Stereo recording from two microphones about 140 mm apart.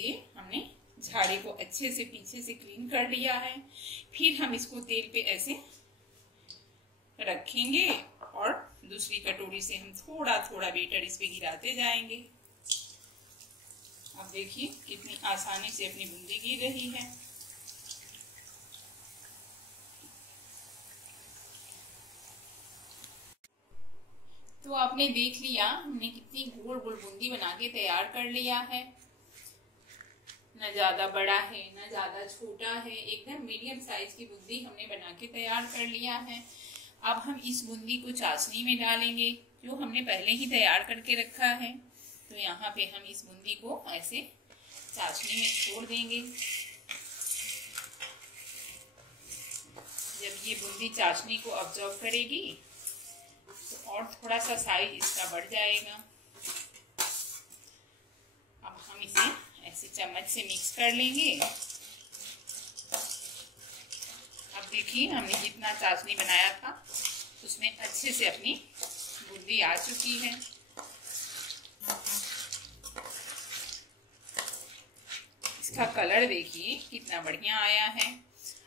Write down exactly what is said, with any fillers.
ये हमने झाड़े को अच्छे से पीछे से क्लीन कर लिया है। फिर हम इसको तेल पे ऐसे रखेंगे और दूसरी कटोरी से हम थोड़ा थोड़ा बेटर इस पे गिराते जाएंगे। अब देखिए कितनी आसानी से अपनी बूंदी गिर रही है। तो आपने देख लिया हमने कितनी गोल गोल बूंदी बना के तैयार कर लिया है। न ज्यादा बड़ा है न ज्यादा छोटा है, एकदम मीडियम साइज की बूंदी हमने बना के तैयार कर लिया है। अब हम इस बूंदी को चाशनी में डालेंगे जो हमने पहले ही तैयार करके रखा है। तो यहाँ पे हम इस बूंदी को ऐसे चाशनी में छोड़ देंगे। जब ये बूंदी चाशनी को ऑब्जर्व करेगी तो और थोड़ा सा साइज इसका बढ़ जाएगा। अब हम इसे ऐसे चम्मच से मिक्स कर लेंगे। अब देखिए हमने जितना चाशनी बनाया था उसमें अच्छे से अपनी बूंदी आ चुकी है। इसका कलर देखिए कितना बढ़िया आया है।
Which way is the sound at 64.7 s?
50° right (ahead or behind).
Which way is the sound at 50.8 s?
60° right (ahead or behind).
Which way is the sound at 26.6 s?
50° right (ahead or behind).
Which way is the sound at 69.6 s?
50° right (ahead or behind).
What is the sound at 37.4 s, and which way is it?
A woman's voice, 55° right (ahead or behind).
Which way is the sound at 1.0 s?
45° right (ahead or behind).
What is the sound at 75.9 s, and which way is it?
A woman's voice, 55° right (ahead or behind).